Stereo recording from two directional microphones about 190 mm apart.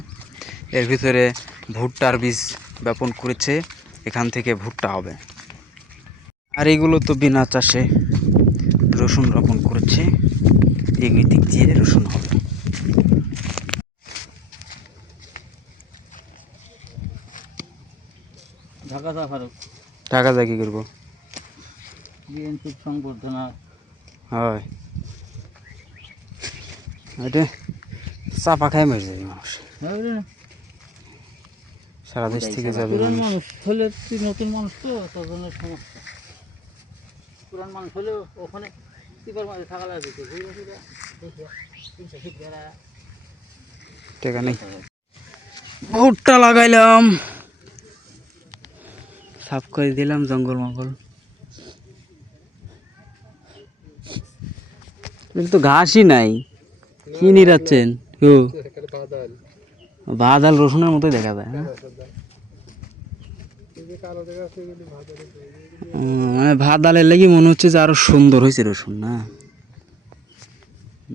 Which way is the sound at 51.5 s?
25° right (ahead or behind).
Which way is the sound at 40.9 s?
70° left (ahead or behind).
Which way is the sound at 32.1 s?
20° right (ahead or behind).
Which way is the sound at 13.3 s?
Centre (ahead or behind).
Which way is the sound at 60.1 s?
40° right (ahead or behind).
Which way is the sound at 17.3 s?
45° left (ahead or behind).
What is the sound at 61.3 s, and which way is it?
A man's voice, 20° right (ahead or behind).